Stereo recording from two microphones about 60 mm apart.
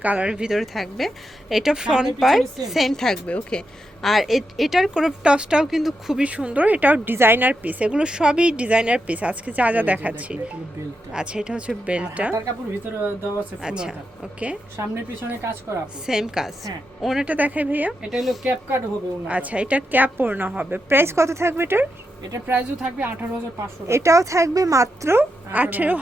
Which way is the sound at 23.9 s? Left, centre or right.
Right.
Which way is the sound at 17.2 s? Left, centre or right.
Right.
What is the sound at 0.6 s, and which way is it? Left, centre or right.
A woman's voice, centre.